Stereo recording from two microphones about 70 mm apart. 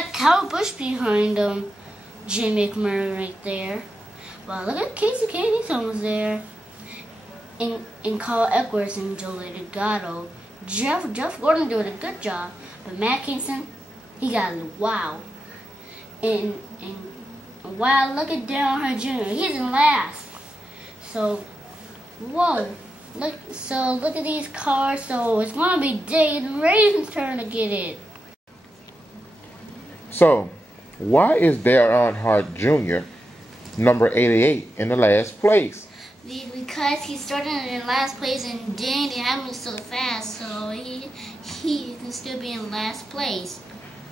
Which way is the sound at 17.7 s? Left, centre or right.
Centre.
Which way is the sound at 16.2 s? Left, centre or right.
Centre.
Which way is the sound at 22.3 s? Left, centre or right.
Centre.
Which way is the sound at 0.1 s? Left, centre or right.
Centre.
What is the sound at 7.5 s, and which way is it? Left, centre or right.
Speech, centre.